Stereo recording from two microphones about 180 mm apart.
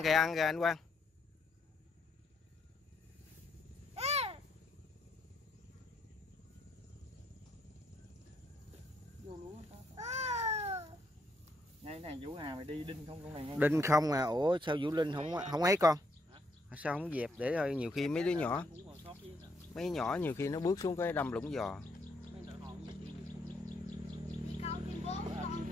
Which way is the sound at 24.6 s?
35° left (ahead or behind).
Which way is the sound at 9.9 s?
40° right (ahead or behind).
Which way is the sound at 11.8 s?
35° right (ahead or behind).